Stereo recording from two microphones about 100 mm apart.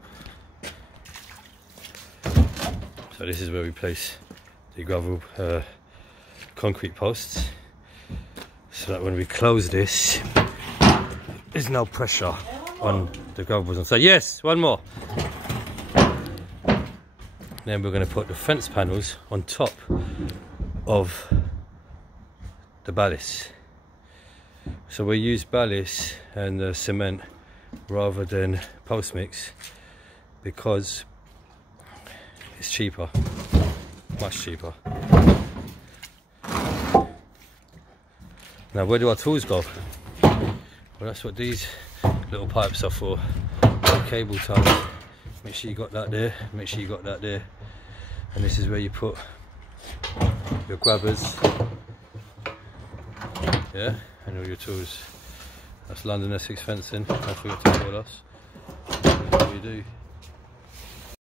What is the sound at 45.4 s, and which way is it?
Speech, 5° left (ahead or behind).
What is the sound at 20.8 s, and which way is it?
Speech, 10° left (ahead or behind).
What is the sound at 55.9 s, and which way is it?
Speech, 10° left (ahead or behind).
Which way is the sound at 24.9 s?
5° left (ahead or behind).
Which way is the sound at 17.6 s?
5° left (ahead or behind).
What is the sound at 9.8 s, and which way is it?
Speech, 5° right (ahead or behind).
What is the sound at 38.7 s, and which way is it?
Speech, 5° left (ahead or behind).